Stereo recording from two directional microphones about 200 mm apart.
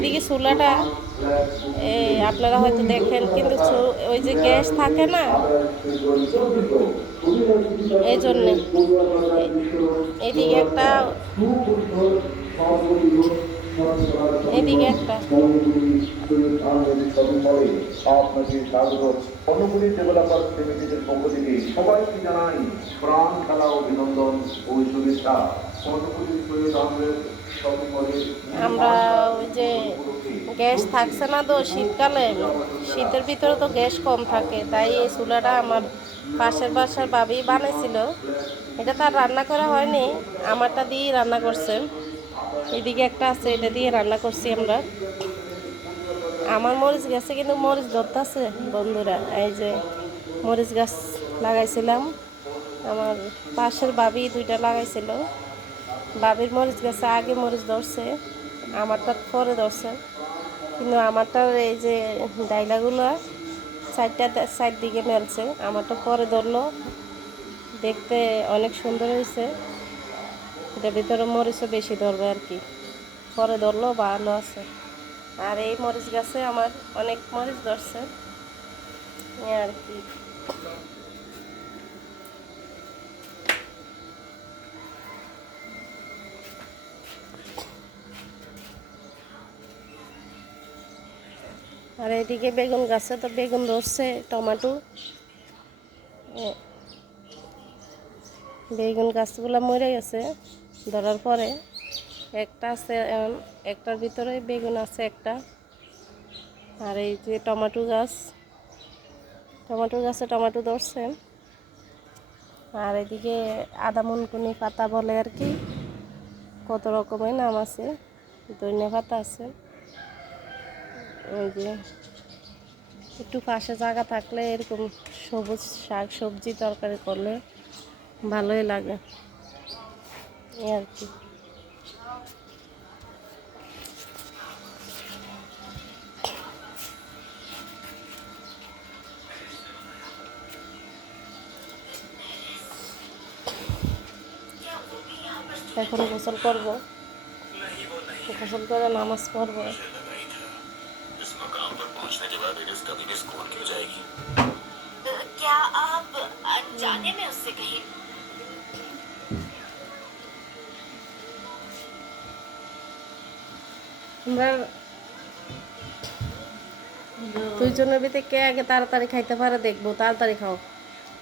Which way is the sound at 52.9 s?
5° right (ahead or behind).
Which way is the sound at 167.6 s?
20° right (ahead or behind).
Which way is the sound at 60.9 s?
10° right (ahead or behind).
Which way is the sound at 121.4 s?
Centre (ahead or behind).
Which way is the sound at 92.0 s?
5° right (ahead or behind).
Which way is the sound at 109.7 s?
5° right (ahead or behind).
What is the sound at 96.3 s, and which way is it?
Speech, 25° right (ahead or behind).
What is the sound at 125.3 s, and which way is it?
Speech, 15° right (ahead or behind).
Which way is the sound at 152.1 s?
30° right (ahead or behind).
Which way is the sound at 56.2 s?
5° right (ahead or behind).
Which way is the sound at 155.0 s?
25° right (ahead or behind).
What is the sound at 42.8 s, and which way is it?
A woman's voice, centre (ahead or behind).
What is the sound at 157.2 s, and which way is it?
A woman's voice, 30° right (ahead or behind).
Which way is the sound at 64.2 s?
15° right (ahead or behind).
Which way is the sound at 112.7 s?
10° right (ahead or behind).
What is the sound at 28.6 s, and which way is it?
A woman's voice, 5° right (ahead or behind).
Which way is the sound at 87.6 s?
20° right (ahead or behind).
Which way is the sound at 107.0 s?
Centre (ahead or behind).